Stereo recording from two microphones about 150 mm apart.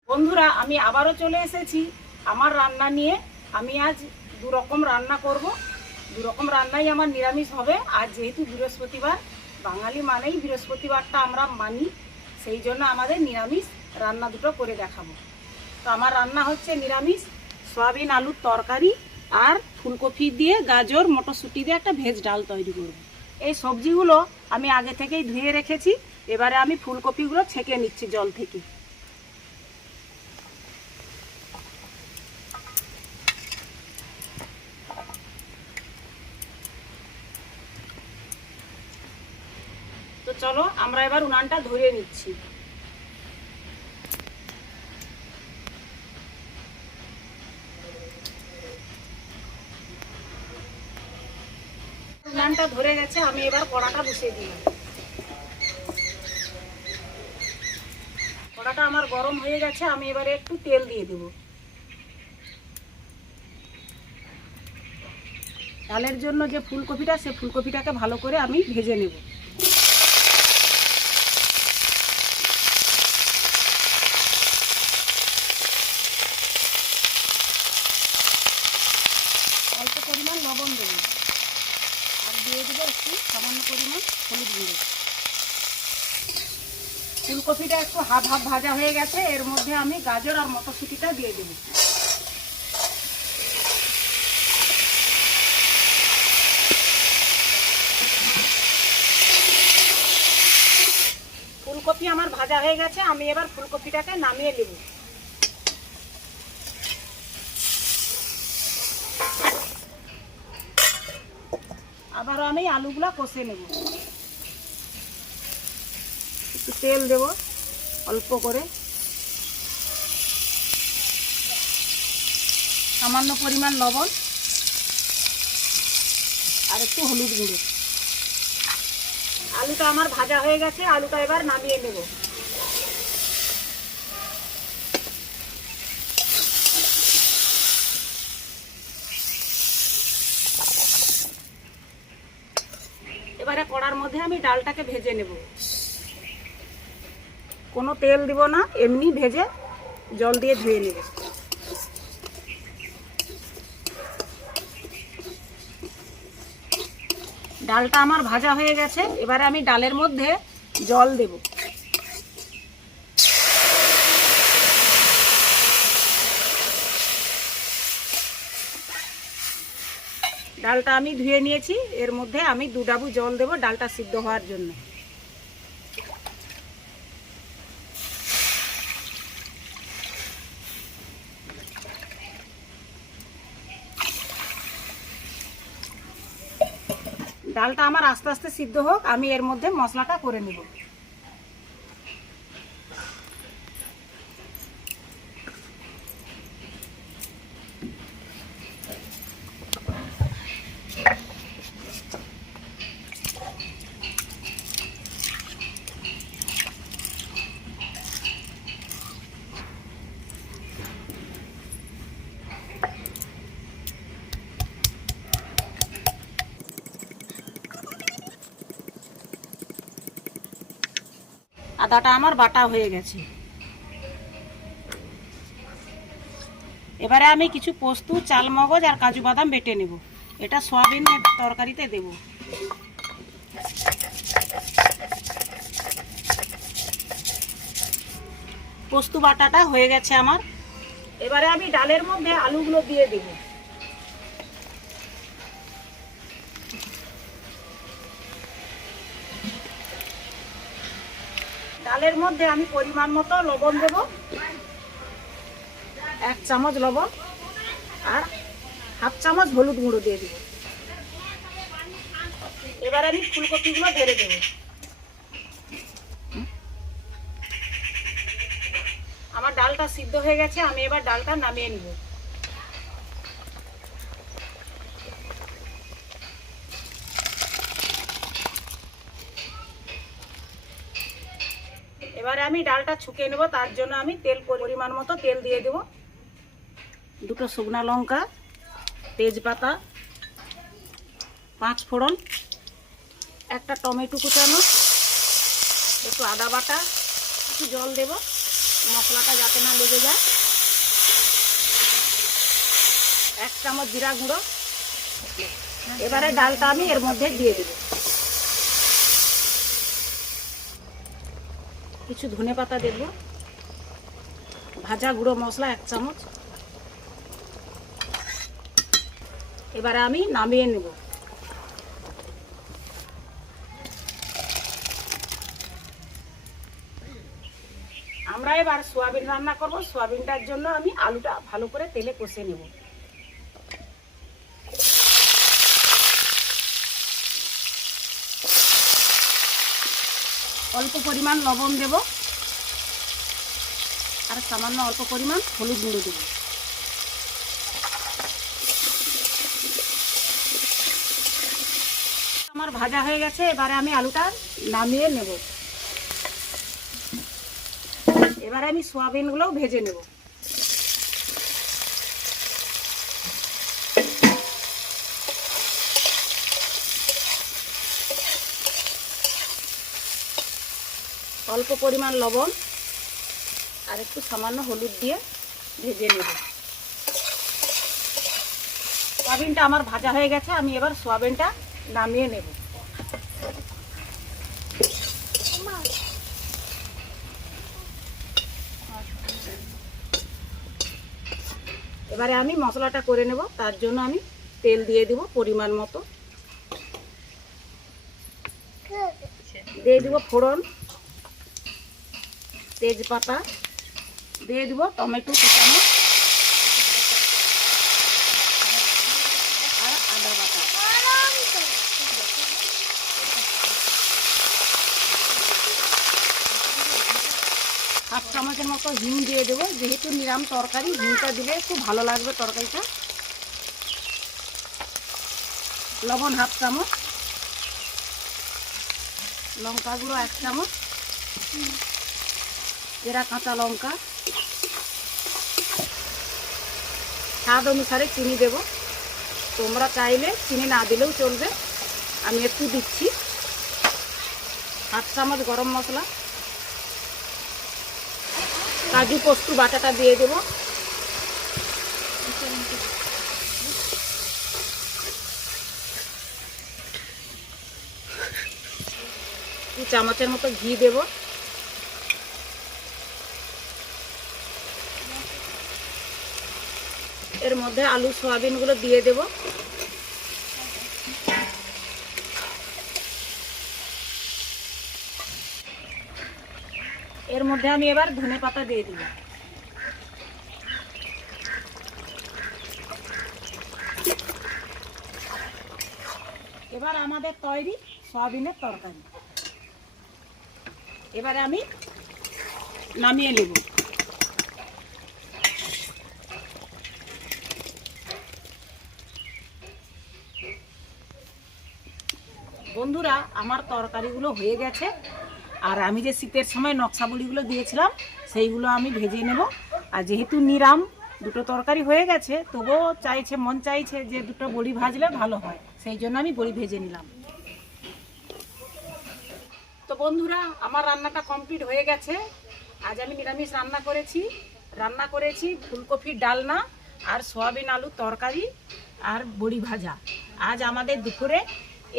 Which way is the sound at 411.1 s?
25° left (ahead or behind).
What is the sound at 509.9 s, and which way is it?
A woman's voice, 15° left (ahead or behind).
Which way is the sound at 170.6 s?
5° left (ahead or behind).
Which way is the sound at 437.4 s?
5° left (ahead or behind).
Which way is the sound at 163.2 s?
20° left (ahead or behind).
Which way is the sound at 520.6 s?
20° left (ahead or behind).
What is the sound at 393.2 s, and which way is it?
Speech, 15° left (ahead or behind).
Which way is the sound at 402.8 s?
55° left (ahead or behind).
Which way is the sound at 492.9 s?
45° left (ahead or behind).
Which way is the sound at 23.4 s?
10° right (ahead or behind).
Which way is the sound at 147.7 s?
5° left (ahead or behind).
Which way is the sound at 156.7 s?
5° left (ahead or behind).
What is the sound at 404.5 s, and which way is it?
Speech, 10° left (ahead or behind).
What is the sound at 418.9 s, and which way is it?
Frying, 30° left (ahead or behind).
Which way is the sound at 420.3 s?
15° left (ahead or behind).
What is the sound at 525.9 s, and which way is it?
A woman's voice, 5° left (ahead or behind).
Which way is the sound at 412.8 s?
20° left (ahead or behind).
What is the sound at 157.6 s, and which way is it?
Speech, 10° left (ahead or behind).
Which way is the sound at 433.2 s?
15° right (ahead or behind).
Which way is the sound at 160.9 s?
10° left (ahead or behind).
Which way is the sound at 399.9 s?
15° left (ahead or behind).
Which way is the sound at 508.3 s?
Centre (ahead or behind).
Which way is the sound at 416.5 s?
25° left (ahead or behind).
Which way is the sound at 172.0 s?
5° right (ahead or behind).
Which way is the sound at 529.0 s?
5° right (ahead or behind).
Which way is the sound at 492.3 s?
70° left (ahead or behind).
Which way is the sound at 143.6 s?
5° left (ahead or behind).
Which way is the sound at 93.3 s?
20° left (ahead or behind).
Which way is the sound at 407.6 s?
30° left (ahead or behind).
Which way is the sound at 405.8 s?
35° left (ahead or behind).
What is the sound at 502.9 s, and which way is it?
A woman's voice, 5° left (ahead or behind).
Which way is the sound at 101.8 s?
20° right (ahead or behind).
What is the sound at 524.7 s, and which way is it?
Speech, 20° left (ahead or behind).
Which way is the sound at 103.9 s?
15° left (ahead or behind).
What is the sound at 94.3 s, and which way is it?
Steam, 25° left (ahead or behind).